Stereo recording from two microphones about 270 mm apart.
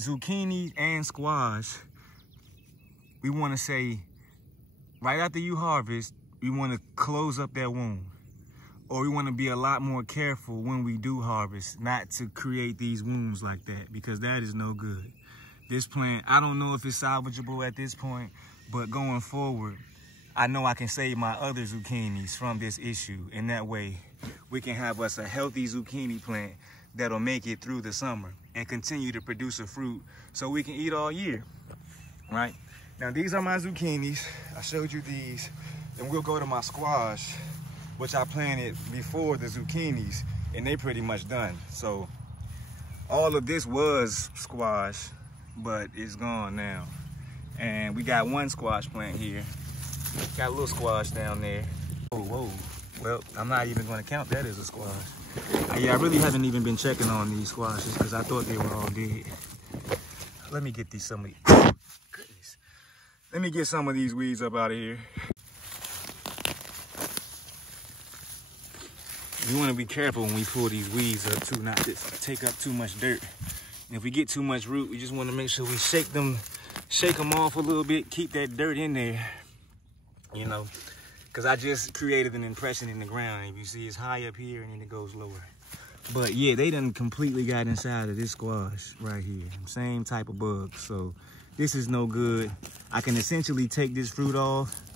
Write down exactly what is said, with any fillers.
Zucchini and squash, we want to say, right after you harvest, we want to close up that wound. Or we want to be a lot more careful when we do harvest, not to create these wounds like that, because that is no good. This plant, I don't know if it's salvageable at this point, but going forward, I know I can save my other zucchinis from this issue. And that way, we can have us a healthy zucchini plant that'll make it through the summer and continue to produce a fruit so we can eat all year, right? Now, these are my zucchinis. I showed you these. And we'll go to my squash, which I planted before the zucchinis, and they pretty much done. So all of this was squash, but it's gone now. And we got one squash plant here. Got a little squash down there. Oh, whoa. Well, I'm not even gonna count that as a squash. Uh, yeah, I really haven't even been checking on these squashes because I thought they were all dead. Let me get these some of these. Goodness. Let me get some of these weeds up out of here. We want to be careful when we pull these weeds up too, not to take up too much dirt. And if we get too much root, we just want to make sure we shake them, shake them off a little bit, keep that dirt in there, you know, because I just created an impression in the ground. And you see it's high up here and then it goes lower. But yeah, they done completely got inside of this squash right here. Same type of bug. So this is no good. I can essentially take this fruit off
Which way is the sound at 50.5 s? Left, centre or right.
Centre.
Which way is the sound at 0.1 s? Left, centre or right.
Centre.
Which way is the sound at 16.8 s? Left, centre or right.
Centre.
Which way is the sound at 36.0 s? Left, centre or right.
Centre.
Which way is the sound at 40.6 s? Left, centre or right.
Centre.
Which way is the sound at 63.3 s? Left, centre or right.
Centre.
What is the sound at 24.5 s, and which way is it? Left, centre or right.
Speech, centre.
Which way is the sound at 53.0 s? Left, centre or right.
Centre.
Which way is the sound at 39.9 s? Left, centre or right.
Right.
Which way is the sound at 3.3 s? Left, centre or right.
Centre.